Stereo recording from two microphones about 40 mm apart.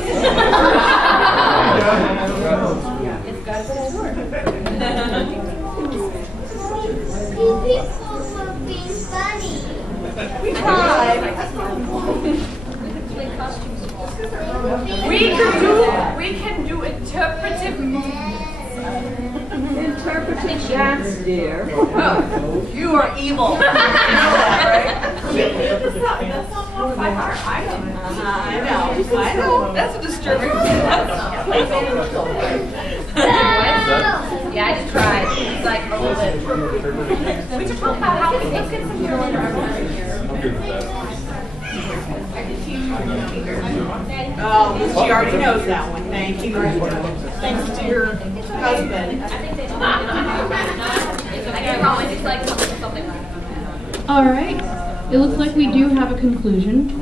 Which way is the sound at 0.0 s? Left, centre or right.
Centre.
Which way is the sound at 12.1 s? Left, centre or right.
Centre.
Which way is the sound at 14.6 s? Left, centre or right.
Centre.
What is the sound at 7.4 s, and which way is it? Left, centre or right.
Children playing, centre.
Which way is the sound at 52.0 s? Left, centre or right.
Centre.